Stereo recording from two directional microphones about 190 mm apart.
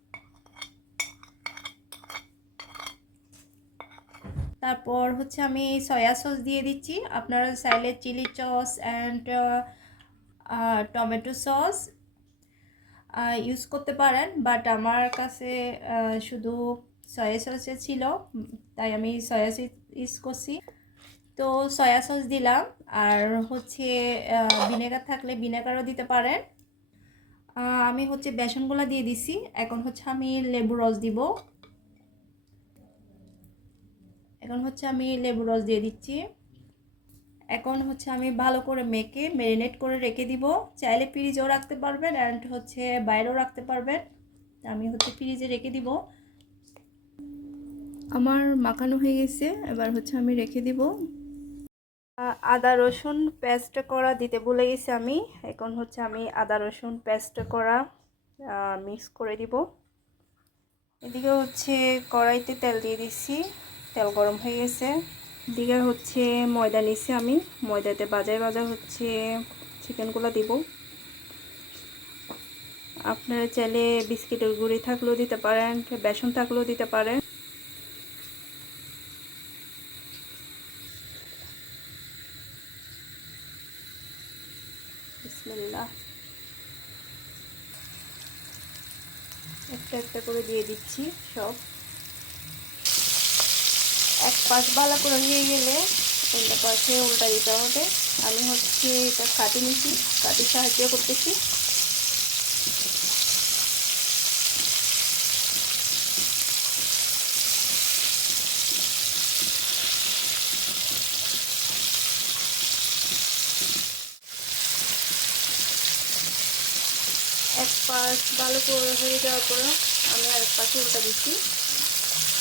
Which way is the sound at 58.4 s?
15° left (ahead or behind).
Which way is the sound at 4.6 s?
30° left (ahead or behind).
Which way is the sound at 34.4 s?
30° left (ahead or behind).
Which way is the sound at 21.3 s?
30° left (ahead or behind).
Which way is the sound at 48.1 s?
45° left (ahead or behind).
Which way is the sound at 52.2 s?
10° left (ahead or behind).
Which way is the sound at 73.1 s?
10° left (ahead or behind).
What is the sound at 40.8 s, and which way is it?
A woman's voice, 35° left (ahead or behind).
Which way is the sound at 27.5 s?
30° left (ahead or behind).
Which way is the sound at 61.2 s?
15° left (ahead or behind).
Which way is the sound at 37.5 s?
35° left (ahead or behind).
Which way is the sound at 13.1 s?
30° left (ahead or behind).